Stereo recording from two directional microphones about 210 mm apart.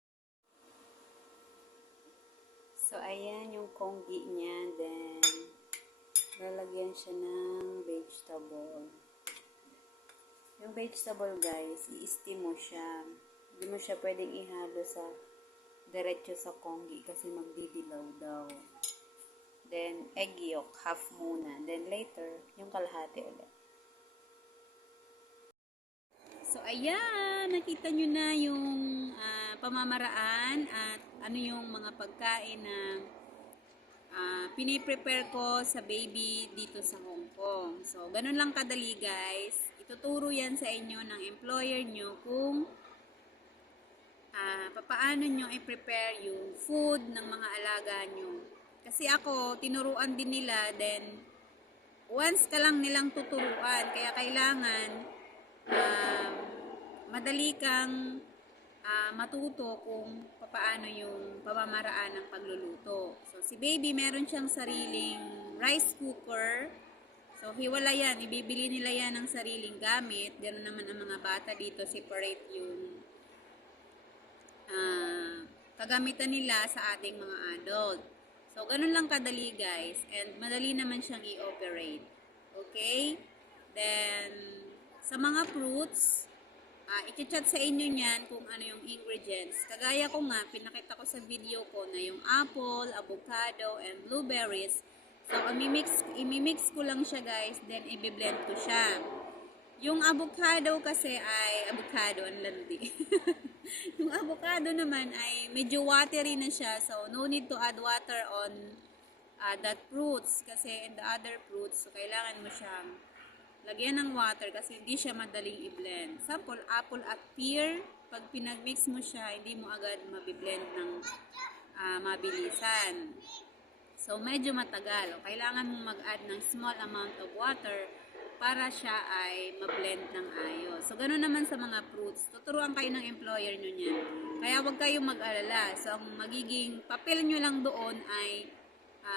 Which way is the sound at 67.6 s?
5° left (ahead or behind).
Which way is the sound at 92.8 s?
10° left (ahead or behind).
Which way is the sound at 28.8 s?
30° left (ahead or behind).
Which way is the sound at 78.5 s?
10° left (ahead or behind).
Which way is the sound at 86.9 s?
10° left (ahead or behind).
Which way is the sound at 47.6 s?
5° left (ahead or behind).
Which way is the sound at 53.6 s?
5° left (ahead or behind).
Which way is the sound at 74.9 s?
5° left (ahead or behind).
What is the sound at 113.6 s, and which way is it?
A woman's voice, 5° left (ahead or behind).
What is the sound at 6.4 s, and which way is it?
Cutlery, 15° left (ahead or behind).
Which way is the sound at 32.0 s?
5° left (ahead or behind).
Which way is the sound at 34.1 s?
30° left (ahead or behind).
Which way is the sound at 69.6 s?
5° left (ahead or behind).